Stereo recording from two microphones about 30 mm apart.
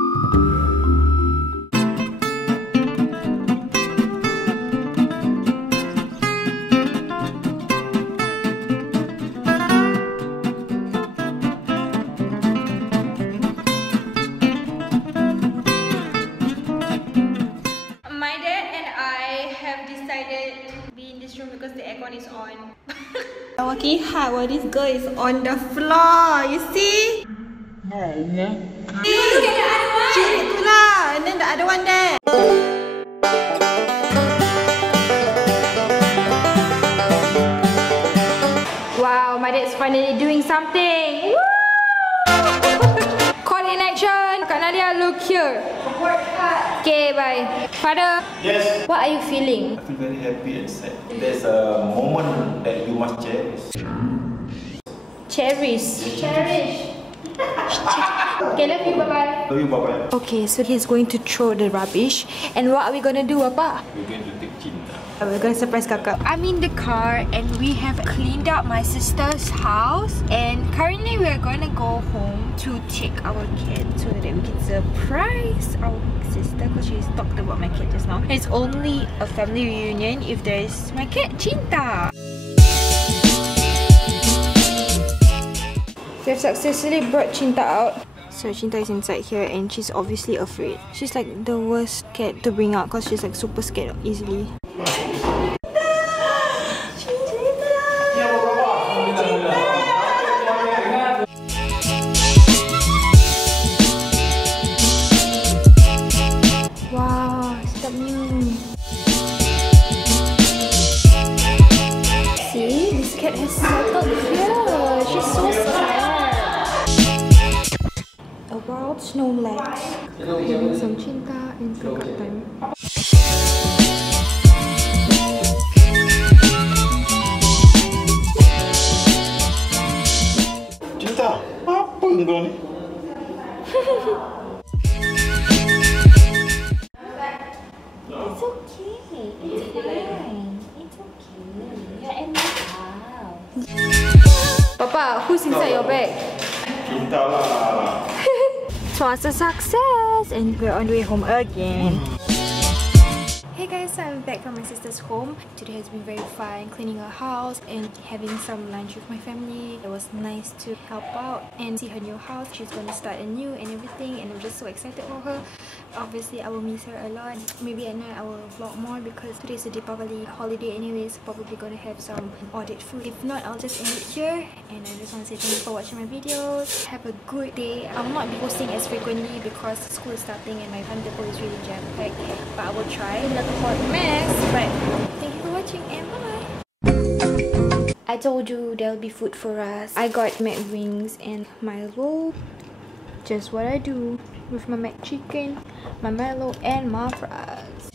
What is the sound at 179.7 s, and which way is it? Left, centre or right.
Speech, right.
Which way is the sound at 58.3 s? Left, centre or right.
Centre.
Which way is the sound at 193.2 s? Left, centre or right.
Centre.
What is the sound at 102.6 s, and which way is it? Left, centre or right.
Music, centre.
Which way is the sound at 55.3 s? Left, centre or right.
Centre.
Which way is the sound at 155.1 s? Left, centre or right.
Right.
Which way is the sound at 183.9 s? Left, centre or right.
Right.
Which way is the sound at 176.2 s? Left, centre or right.
Right.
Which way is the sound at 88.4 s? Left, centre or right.
Centre.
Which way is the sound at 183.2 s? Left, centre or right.
Centre.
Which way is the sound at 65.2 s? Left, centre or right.
Centre.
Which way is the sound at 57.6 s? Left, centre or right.
Right.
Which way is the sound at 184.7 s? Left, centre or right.
Centre.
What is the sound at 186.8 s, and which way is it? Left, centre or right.
Speech, centre.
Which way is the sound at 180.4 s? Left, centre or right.
Centre.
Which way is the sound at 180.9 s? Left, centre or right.
Centre.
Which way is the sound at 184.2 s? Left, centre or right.
Centre.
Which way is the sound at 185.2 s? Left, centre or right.
Centre.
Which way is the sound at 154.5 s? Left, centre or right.
Right.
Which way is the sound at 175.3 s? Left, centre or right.
Centre.